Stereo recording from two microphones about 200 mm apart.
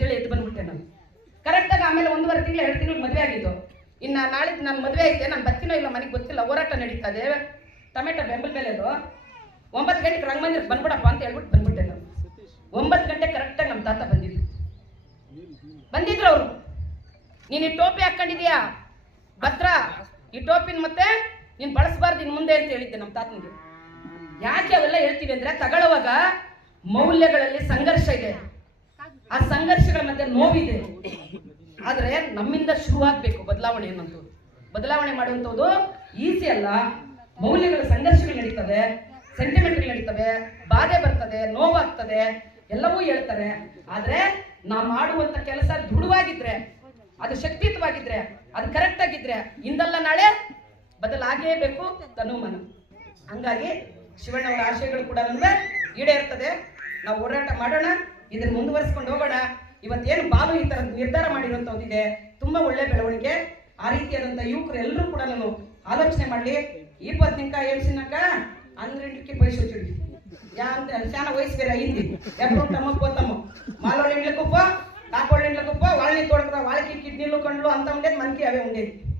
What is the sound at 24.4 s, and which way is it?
A woman's voice, centre (ahead or behind).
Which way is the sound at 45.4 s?
Centre (ahead or behind).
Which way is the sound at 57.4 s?
Centre (ahead or behind).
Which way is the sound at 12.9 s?
Centre (ahead or behind).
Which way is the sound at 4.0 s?
Centre (ahead or behind).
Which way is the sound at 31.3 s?
75° left (ahead or behind).